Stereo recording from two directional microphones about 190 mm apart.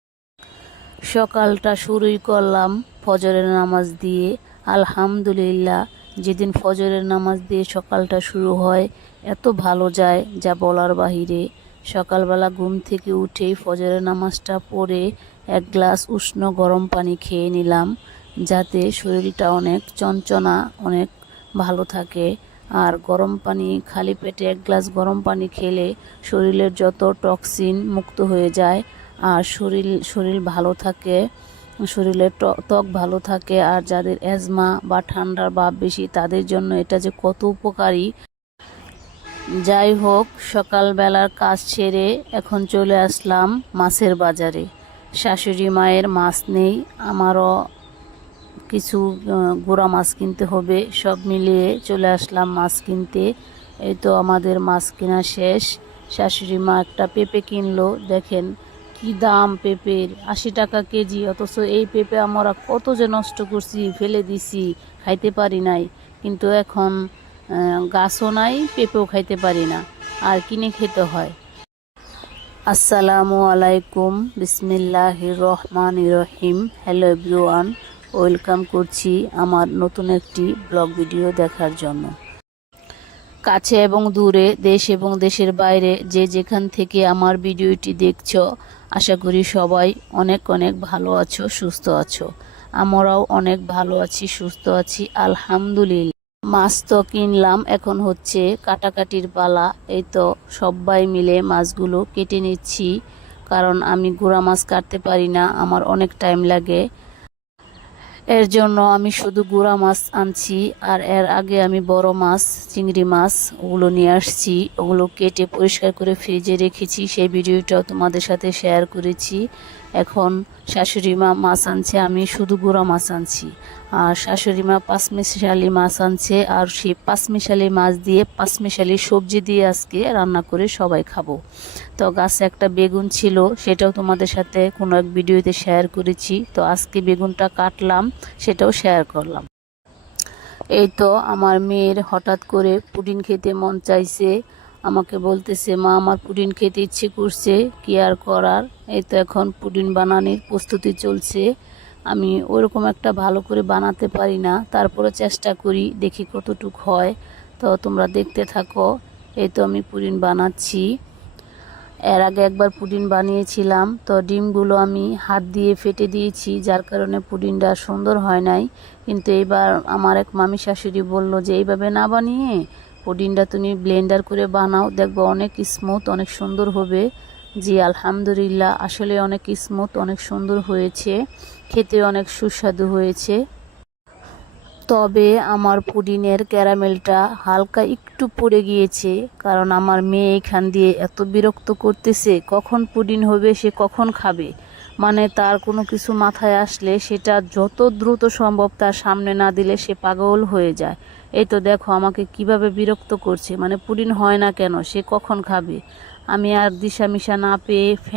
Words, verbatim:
সকালটা শুরুই করলাম ফজরের নামাজ দিয়ে। আলহামদুলিল্লাহ, যেদিন ফজরের নামাজ দিয়ে সকালটা শুরু হয় এত ভালো যায় যা বলার বাহিরে। সকালবেলা ঘুম থেকে উঠেই ফজরের নামাজটা পড়ে এক গ্লাস উষ্ণ গরম পানি খেয়ে নিলাম, যাতে শরীরটা অনেক চঞ্চনা অনেক ভালো থাকে। আর গরম পানি খালি পেটে এক গ্লাস গরম পানি খেলে শরীরের যত টক্সিন মুক্ত হয়ে যায় আর শরীর শরীর ভালো থাকে, শরীরের ত্বক ভালো থাকে। আর যাদের অ্যাজমা বা ঠান্ডার ভাব বেশি তাদের জন্য এটা যে কত উপকারী। যাই হোক, সকালবেলার কাজ ছেড়ে এখন চলে আসলাম মাছের বাজারে। শাশুড়ি মায়ের মাছ নেই, আমারও কিছু গুঁড়া মাছ কিনতে হবে, সব মিলিয়ে চলে আসলাম মাছ কিনতে। এই তো আমাদের মাছ কেনা শেষ। শাশুড়ি মা একটা পেঁপে কিনলো, দেখেন কি দাম পেঁপের, আশি টাকা কেজি। অথচ এই পেঁপে আমরা কত যে নষ্ট করছি, ফেলে দিছি, খাইতে পারি নাই। কিন্তু এখন গাছও নাই, পেঁপেও খাইতে পারি না, আর কিনে খেতে হয়। আসসালামু আলাইকুম, বিসমিল্লাহির রহমানির রহিম। হ্যালো এভরিওয়ান, ওয়েলকাম করছি আমার নতুন একটি ব্লগ ভিডিও দেখার জন্য। কাছে এবং দূরে, দেশ এবং দেশের বাইরে যে যেখান থেকে আমার ভিডিওটি দেখছো, আশা করি সবাই অনেক অনেক ভালো আছো, সুস্থ আছো। আমরাও অনেক ভালো আছি, সুস্থ আছি, আলহামদুলিল্লাহ। মাছ তো কিনলাম, এখন হচ্ছে কাটাকাটির পালা। এই তো সবাই মিলে মাছগুলো কেটে নিচ্ছি, কারণ আমি গুঁড়া মাছ কাটতে পারি না, আমার অনেক টাইম লাগে। এর জন্য আমি শুধু গুঁড়া মাছ আনছি। আর এর আগে আমি বড় মাছ, চিংড়ি মাছ ওগুলো নিয়ে আসছি, ওগুলো কেটে পরিষ্কার করে ফ্রিজে রেখেছি। সেই ভিডিওটাও তোমাদের সাথে শেয়ার করেছি। এখন শাশুড়ি মা মাছ আনছে, আমি শুধু গুঁড়া মাছ আনছি। আর শাশুড়ি মা পাঁচমিশালি মাছ আনছে, আর সেই পাঁচমিশালি মাছ দিয়ে পাঁচমিশালি সবজি দিয়ে আজকে রান্না করে সবাই খাবো। তো গাছে একটা বেগুন ছিল, সেটাও তোমাদের সাথে কোনো এক ভিডিওতে শেয়ার করেছি। তো আজকে বেগুনটা কাটলাম, সেটাও শেয়ার করলাম। এই তো আমার মেয়ের হঠাৎ করে পুডিং খেতে মন চাইছে, আমাকে বলতেছে মা আমার পুডিং খেতে ইচ্ছে করছে, কি আর করার। এই তো এখন পুডিং বানানোর প্রস্তুতি চলছে। আমি ওরকম একটা ভালো করে বানাতে পারি না, তারপরে চেষ্টা করি, দেখি কতটুক হয়। তো তোমরা দেখতে থাকো। এই তো আমি পুডিং বানাচ্ছি। এর আগে একবার পুডিং বানিয়েছিলাম, তো ডিমগুলো আমি হাত দিয়ে ফেটে দিয়েছি, যার কারণে পুডিংটা সুন্দর হয় নাই। কিন্তু এইবার আমার এক মামি শাশুড়ি বলল যে এইভাবে না বানিয়ে পুডিংটা তুমি ব্লেন্ডার করে বানাও, দেখবো অনেক স্মুথ, অনেক সুন্দর হবে। জি আলহামদুলিল্লাহ, আসলে অনেক স্মুথ, অনেক সুন্দর হয়েছে, খেতে অনেক সুস্বাদু হয়েছে। তবে আমার পুডিংয়ের ক্যারামেলটা হালকা একটু পড়ে গিয়েছে, কারণ আমার মেয়ে এখান দিয়ে এত বিরক্ত করতেছে, কখন পুডিং হবে, সে কখন খাবে। মানে তার কোনো কিছু মাথায় আসলে সেটা যত দ্রুত সম্ভব তার সামনে না দিলে সে পাগল হয়ে যায়। এই তো দেখো আমাকে কিভাবে বিরক্ত করছে, মানে পুডিং হয় না কেন, সে কখন খাবে। আমি আর দিশামিশা না পেয়ে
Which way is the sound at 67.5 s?
30° right (ahead or behind).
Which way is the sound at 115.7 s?
50° right (ahead or behind).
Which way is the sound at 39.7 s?
40° right (ahead or behind).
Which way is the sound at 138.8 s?
50° right (ahead or behind).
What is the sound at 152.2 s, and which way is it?
Speech, 35° right (ahead or behind).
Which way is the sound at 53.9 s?
40° right (ahead or behind).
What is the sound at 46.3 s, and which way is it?
Speech, 40° right (ahead or behind).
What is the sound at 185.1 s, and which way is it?
Speech, 45° right (ahead or behind).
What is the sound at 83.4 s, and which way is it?
Speech, 45° right (ahead or behind).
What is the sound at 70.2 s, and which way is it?
Speech, 35° right (ahead or behind).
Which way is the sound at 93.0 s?
45° right (ahead or behind).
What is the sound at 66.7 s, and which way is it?
Speech, 20° right (ahead or behind).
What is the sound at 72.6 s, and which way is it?
Speech, 50° right (ahead or behind).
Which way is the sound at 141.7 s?
50° right (ahead or behind).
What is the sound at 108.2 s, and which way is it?
A woman's voice, 55° right (ahead or behind).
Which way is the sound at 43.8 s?
40° right (ahead or behind).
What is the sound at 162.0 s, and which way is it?
Speech, 40° right (ahead or behind).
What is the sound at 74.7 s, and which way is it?
Speech, 50° right (ahead or behind).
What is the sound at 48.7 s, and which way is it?
Speech, 35° right (ahead or behind).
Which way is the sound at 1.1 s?
45° right (ahead or behind).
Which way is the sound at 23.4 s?
40° right (ahead or behind).